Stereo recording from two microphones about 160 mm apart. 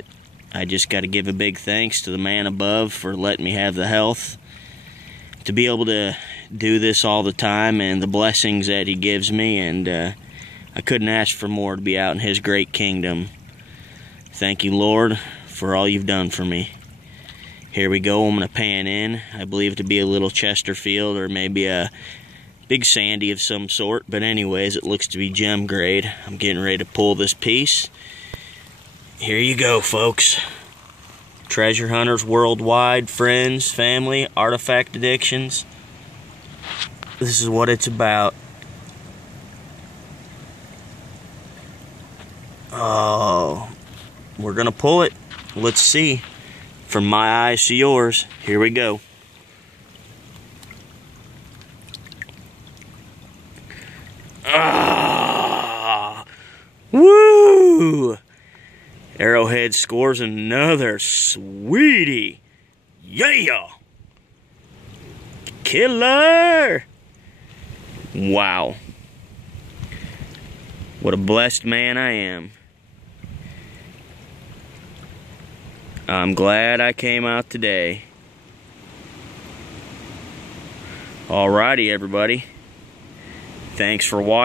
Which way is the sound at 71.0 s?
10° right (ahead or behind).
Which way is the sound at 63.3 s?
10° right (ahead or behind).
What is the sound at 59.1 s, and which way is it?
Speech, 15° right (ahead or behind).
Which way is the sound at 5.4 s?
15° right (ahead or behind).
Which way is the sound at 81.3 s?
10° right (ahead or behind).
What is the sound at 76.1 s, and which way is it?
Speech, 10° right (ahead or behind).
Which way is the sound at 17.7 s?
15° right (ahead or behind).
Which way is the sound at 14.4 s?
10° right (ahead or behind).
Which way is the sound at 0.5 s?
15° right (ahead or behind).